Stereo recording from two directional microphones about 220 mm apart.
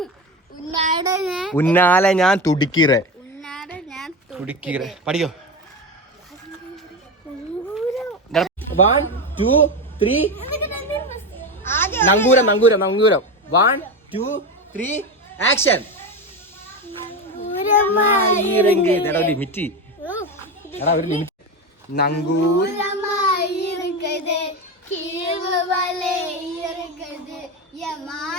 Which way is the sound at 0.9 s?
15° right (ahead or behind).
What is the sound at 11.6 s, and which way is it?
Children playing, 10° left (ahead or behind).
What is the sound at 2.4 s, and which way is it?
Speech, 20° left (ahead or behind).